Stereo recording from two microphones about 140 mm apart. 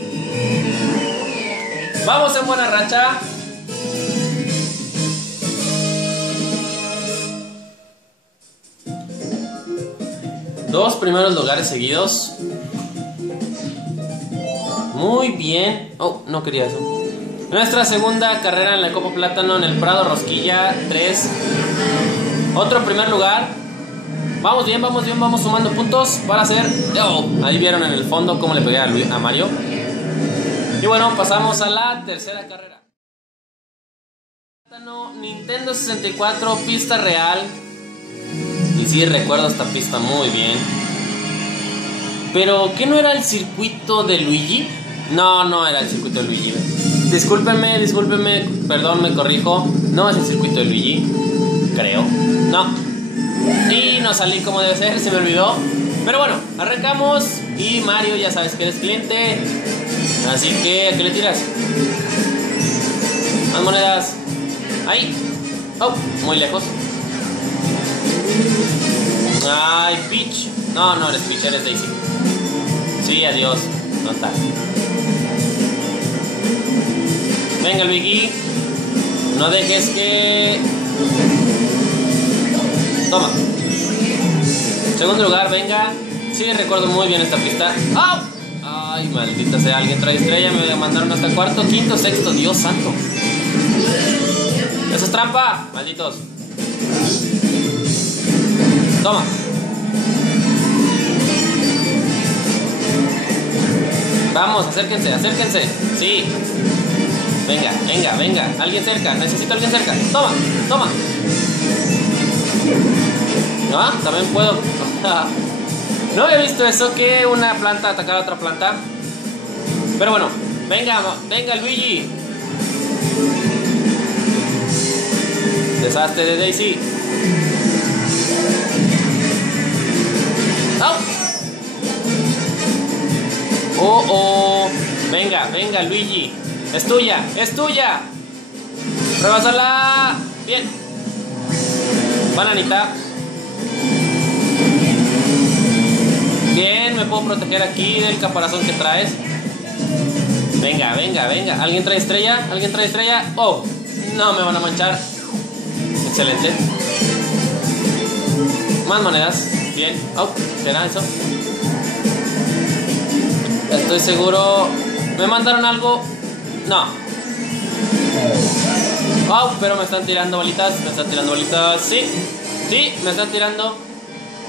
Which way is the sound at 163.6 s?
35° left (ahead or behind).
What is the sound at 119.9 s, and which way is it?
Speech, 40° left (ahead or behind).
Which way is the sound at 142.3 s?
35° left (ahead or behind).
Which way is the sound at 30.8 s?
35° left (ahead or behind).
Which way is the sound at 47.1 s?
20° left (ahead or behind).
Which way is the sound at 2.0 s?
35° left (ahead or behind).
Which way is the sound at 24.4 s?
40° left (ahead or behind).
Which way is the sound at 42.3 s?
40° left (ahead or behind).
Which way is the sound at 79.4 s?
35° left (ahead or behind).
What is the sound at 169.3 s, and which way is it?
A man's voice, 40° left (ahead or behind).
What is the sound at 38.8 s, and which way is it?
A man's voice, 35° left (ahead or behind).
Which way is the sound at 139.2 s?
35° left (ahead or behind).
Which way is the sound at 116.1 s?
35° left (ahead or behind).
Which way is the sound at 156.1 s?
35° left (ahead or behind).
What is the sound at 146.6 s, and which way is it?
A man's voice, 35° left (ahead or behind).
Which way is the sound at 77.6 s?
35° left (ahead or behind).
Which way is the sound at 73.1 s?
35° left (ahead or behind).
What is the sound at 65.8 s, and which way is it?
Speech, 35° left (ahead or behind).